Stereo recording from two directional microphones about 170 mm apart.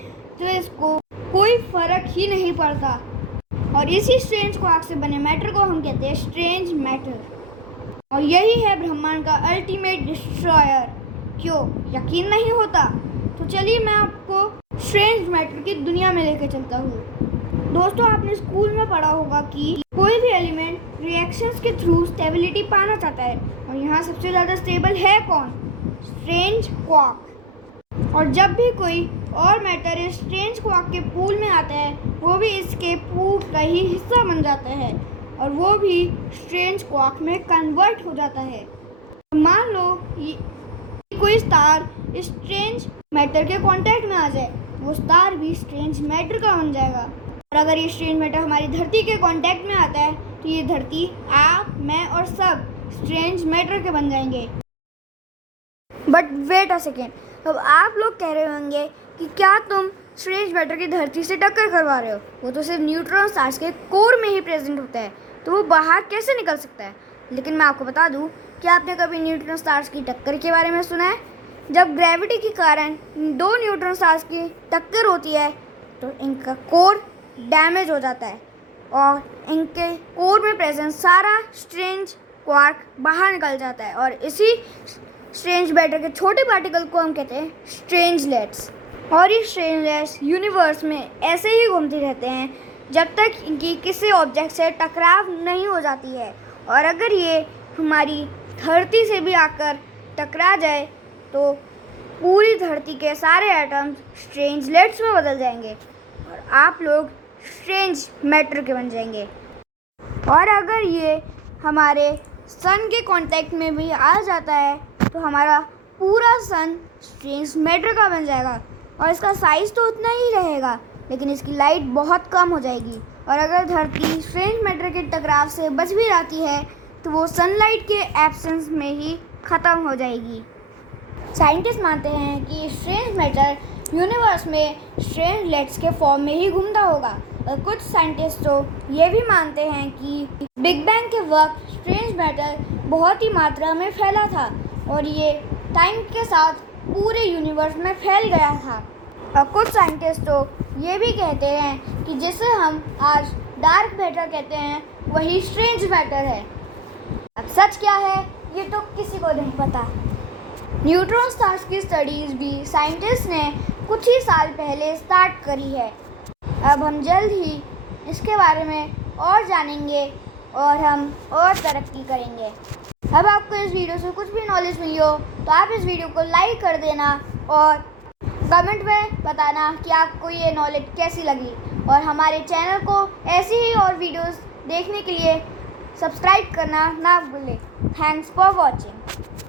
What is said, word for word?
तो इसको कोई फ़र्क ही नहीं पड़ता। और इसी स्ट्रेंज क्वार्क से बने मैटर को हम कहते हैं स्ट्रेंज मैटर। और यही है ब्रह्मांड का अल्टीमेट डिस्ट्रॉयर। क्यों यकीन नहीं होता? तो चलिए मैं आपको स्ट्रेंज मैटर की दुनिया में लेकर चलता हूँ। दोस्तों, आपने स्कूल में पढ़ा होगा कि कोई भी एलिमेंट रिएक्शंस के थ्रू स्टेबिलिटी पाना चाहता है, और यहाँ सबसे ज़्यादा स्टेबल है कौन? Strange quark. और जब भी कोई और मैटर इस स्ट्रेंज क्वार्क के पूल में आता है, वो भी इसके पूल का ही हिस्सा बन जाता है और वो भी स्ट्रेंज क्वार्क में कन्वर्ट हो जाता है। मान लो कोई स्टार इस स्ट्रेंज मैटर के कांटेक्ट में आ जाए, वो स्टार भी स्ट्रेंज मैटर का बन जाएगा। और अगर ये स्ट्रेंज मैटर हमारी धरती के कांटेक्ट में आता है, तो ये धरती, आप, मैं और सब स्ट्रेंज मैटर के बन जाएंगे। बट वेट अ सेकेंड, अब आप लोग कह रहे होंगे कि क्या तुम स्ट्रेंज मैटर की धरती से टक्कर करवा रहे हो? वो तो सिर्फ न्यूट्रॉन स्टार्स के कोर में ही प्रेजेंट होता है, तो वो बाहर कैसे निकल सकता है? लेकिन मैं आपको बता दूं कि आपने कभी न्यूट्रॉन स्टार्स की टक्कर के बारे में सुना है? जब ग्रेविटी के कारण दो न्यूट्रॉन स्टार्स की टक्कर होती है, तो इनका कोर डैमेज हो जाता है और इनके कोर में प्रेजेंट सारा स्ट्रेंज क्वार्क बाहर निकल जाता है। और इसी स्ट्रेंज मैटर के छोटे पार्टिकल को हम कहते हैं स्ट्रेंजलेट्स। और ये स्ट्रेंजलेट्स यूनिवर्स में ऐसे ही घूमते रहते हैं जब तक इनकी किसी ऑब्जेक्ट से टकराव नहीं हो जाती है। और अगर ये हमारी धरती से भी आकर टकरा जाए, तो पूरी धरती के सारे एटम्स स्ट्रेंजलेट्स में बदल जाएंगे और आप लोग स्ट्रेंज मैटर के बन जाएंगे। और अगर ये हमारे सन के कांटेक्ट में भी आ जाता है, तो हमारा पूरा सन स्ट्रेंज मैटर का बन जाएगा। और इसका साइज़ तो उतना ही रहेगा, लेकिन इसकी लाइट बहुत कम हो जाएगी। और अगर धरती स्ट्रेंज मैटर के टकराव से बच भी जाती है, तो वो सनलाइट के एब्सेंस में ही ख़त्म हो जाएगी। साइंटिस्ट मानते हैं कि स्ट्रेंज मैटर यूनिवर्स में स्ट्रेंजलेट्स के फॉर्म में ही घूमता होगा। और कुछ साइंटिस्ट तो ये भी मानते हैं कि बिग बैंग के वक्त स्ट्रेंज मैटर बहुत ही मात्रा में फैला था और ये टाइम के साथ पूरे यूनिवर्स में फैल गया था। और कुछ साइंटिस्ट तो ये भी कहते हैं कि जिसे हम आज डार्क मैटर कहते हैं, वही स्ट्रेंज मैटर है। अब सच क्या है, ये तो किसी को नहीं पता। न्यूट्रॉन स्टार्स की स्टडीज़ भी साइंटिस्ट ने कुछ ही साल पहले स्टार्ट करी है। अब हम जल्द ही इसके बारे में और जानेंगे और हम और तरक्की करेंगे। अब आपको इस वीडियो से कुछ भी नॉलेज मिली हो, तो आप इस वीडियो को लाइक कर देना और कमेंट में बताना कि आपको ये नॉलेज कैसी लगी। और हमारे चैनल को ऐसी ही और वीडियोस देखने के लिए सब्सक्राइब करना ना भूलें। Thanks for watching.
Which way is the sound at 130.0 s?
Centre (ahead or behind).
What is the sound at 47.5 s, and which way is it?
A woman's voice, 45° right (ahead or behind).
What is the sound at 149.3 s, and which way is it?
A child's voice, 10° right (ahead or behind).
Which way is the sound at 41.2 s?
45° right (ahead or behind).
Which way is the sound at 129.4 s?
25° right (ahead or behind).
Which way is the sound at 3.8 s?
40° right (ahead or behind).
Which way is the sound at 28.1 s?
45° right (ahead or behind).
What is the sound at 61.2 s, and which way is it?
A woman's voice, 20° right (ahead or behind).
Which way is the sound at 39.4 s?
45° right (ahead or behind).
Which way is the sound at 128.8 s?
Centre (ahead or behind).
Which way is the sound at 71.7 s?
20° right (ahead or behind).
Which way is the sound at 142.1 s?
35° right (ahead or behind).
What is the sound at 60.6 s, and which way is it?
A woman's voice, 5° left (ahead or behind).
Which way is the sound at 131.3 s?
20° right (ahead or behind).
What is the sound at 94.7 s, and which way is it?
A child's voice, 15° right (ahead or behind).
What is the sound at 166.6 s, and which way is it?
A child's voice, 25° right (ahead or behind).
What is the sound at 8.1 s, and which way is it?
A child's voice, 45° right (ahead or behind).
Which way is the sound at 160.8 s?
25° right (ahead or behind).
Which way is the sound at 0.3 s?
45° right (ahead or behind).